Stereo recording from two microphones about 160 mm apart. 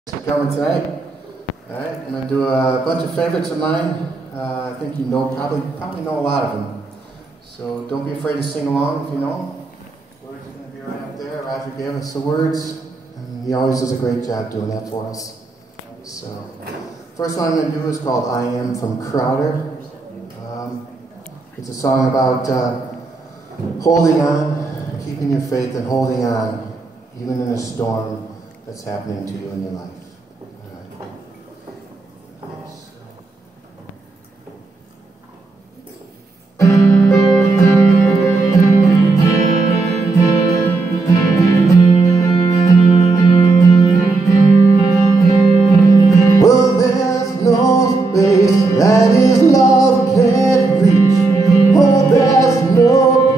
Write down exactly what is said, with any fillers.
Thanks for coming tonight. All right, I'm going to do a bunch of favorites of mine. Uh, I think you know, probably probably know a lot of them. So don't be afraid to sing along if you know. Words are going to be right up there. Roger gave us the words, and he always does a great job doing that for us. So, first one I'm going to do is called I Am from Crowder. Um, it's a song about uh, holding on, keeping your faith and holding on, even in a storm that's happening to you in your life.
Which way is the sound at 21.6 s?
20° left (ahead or behind).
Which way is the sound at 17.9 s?
20° left (ahead or behind).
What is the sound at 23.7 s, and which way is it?
A man's voice, 20° left (ahead or behind).